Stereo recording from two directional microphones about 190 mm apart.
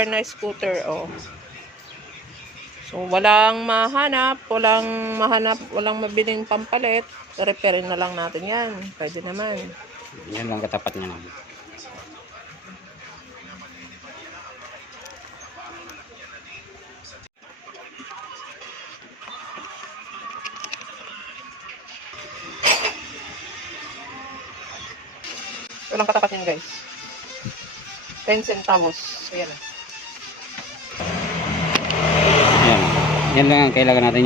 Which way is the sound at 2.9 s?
Centre (ahead or behind).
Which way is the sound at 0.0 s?
5° right (ahead or behind).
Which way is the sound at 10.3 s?
10° left (ahead or behind).